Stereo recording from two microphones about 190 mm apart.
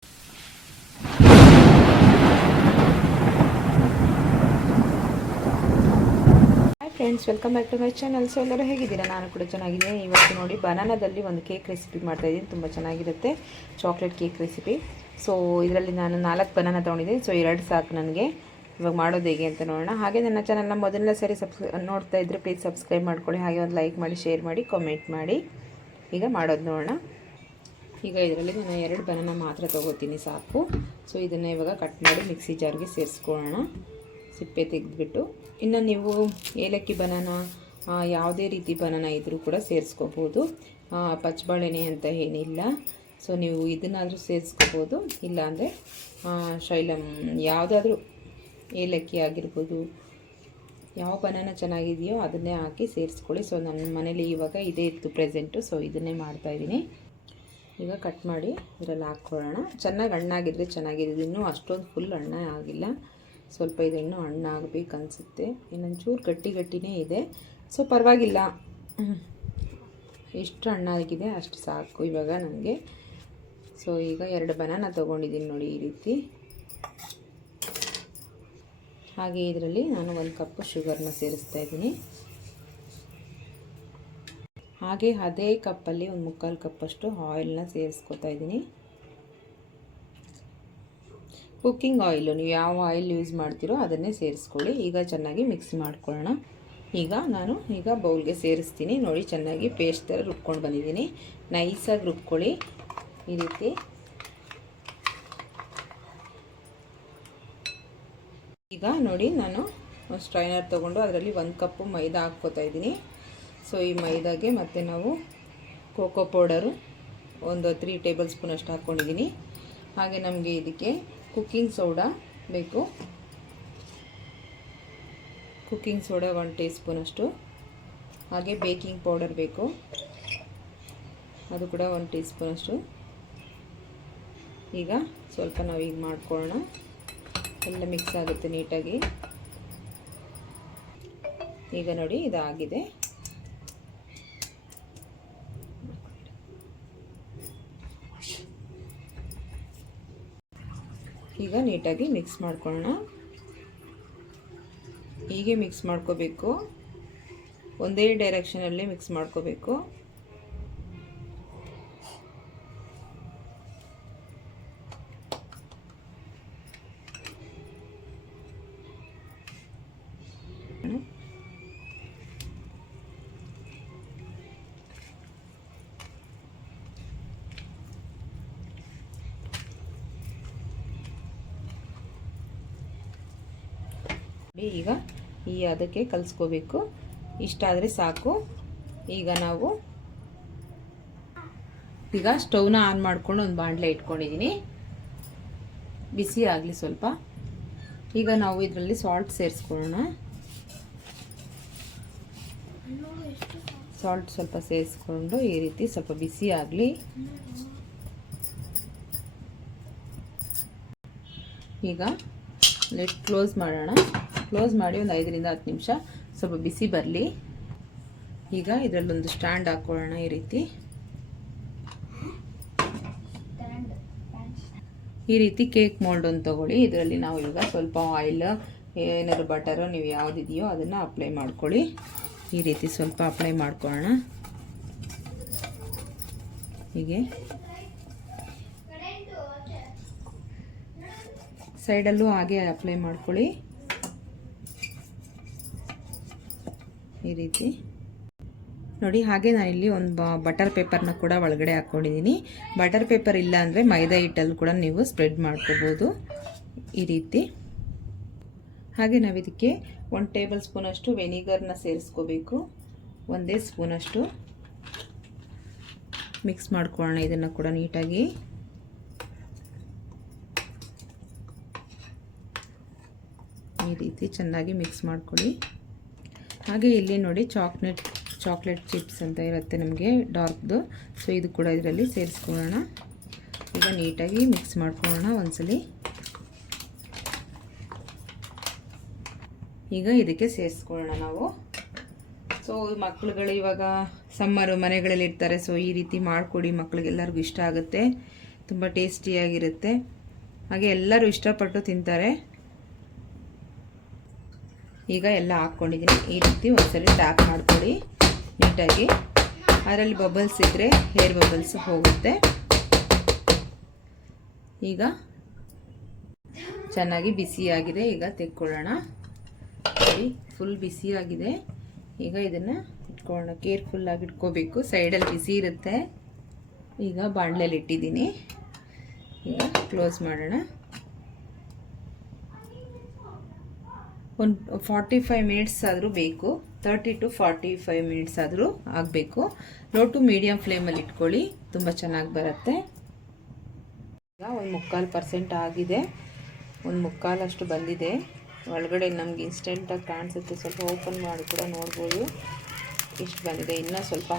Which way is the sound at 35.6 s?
55° left (ahead or behind).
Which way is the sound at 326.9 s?
30° left (ahead or behind).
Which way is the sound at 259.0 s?
65° left (ahead or behind).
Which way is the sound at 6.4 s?
Centre (ahead or behind).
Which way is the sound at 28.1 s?
55° left (ahead or behind).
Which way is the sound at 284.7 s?
65° left (ahead or behind).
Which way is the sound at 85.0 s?
55° left (ahead or behind).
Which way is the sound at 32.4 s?
50° left (ahead or behind).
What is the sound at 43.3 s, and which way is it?
Speech, 55° left (ahead or behind).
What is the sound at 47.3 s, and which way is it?
Speech, 55° left (ahead or behind).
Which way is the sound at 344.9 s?
5° left (ahead or behind).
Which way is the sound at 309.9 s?
55° left (ahead or behind).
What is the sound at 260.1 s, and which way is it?
Speech, 55° left (ahead or behind).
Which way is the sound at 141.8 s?
50° left (ahead or behind).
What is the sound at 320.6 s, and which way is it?
Speech, 60° left (ahead or behind).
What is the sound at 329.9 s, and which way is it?
Speech, 55° left (ahead or behind).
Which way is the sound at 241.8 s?
65° left (ahead or behind).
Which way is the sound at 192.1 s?
20° left (ahead or behind).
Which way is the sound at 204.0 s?
30° left (ahead or behind).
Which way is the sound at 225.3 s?
60° left (ahead or behind).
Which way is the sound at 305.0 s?
65° left (ahead or behind).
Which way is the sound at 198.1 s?
20° left (ahead or behind).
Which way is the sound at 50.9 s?
55° left (ahead or behind).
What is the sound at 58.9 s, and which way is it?
A woman's voice, 40° left (ahead or behind).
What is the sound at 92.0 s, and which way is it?
A woman's voice, 50° left (ahead or behind).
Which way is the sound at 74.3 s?
35° left (ahead or behind).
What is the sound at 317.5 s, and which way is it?
Speech, 55° left (ahead or behind).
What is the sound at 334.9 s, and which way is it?
Speech, 50° left (ahead or behind).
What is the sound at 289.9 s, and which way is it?
Speech, 55° left (ahead or behind).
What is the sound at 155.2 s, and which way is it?
Speech, 50° left (ahead or behind).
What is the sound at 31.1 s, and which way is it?
Speech, 65° left (ahead or behind).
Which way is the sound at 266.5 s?
60° left (ahead or behind).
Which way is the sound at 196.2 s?
15° left (ahead or behind).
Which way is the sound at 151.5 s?
55° left (ahead or behind).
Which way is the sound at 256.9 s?
65° left (ahead or behind).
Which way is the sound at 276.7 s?
65° left (ahead or behind).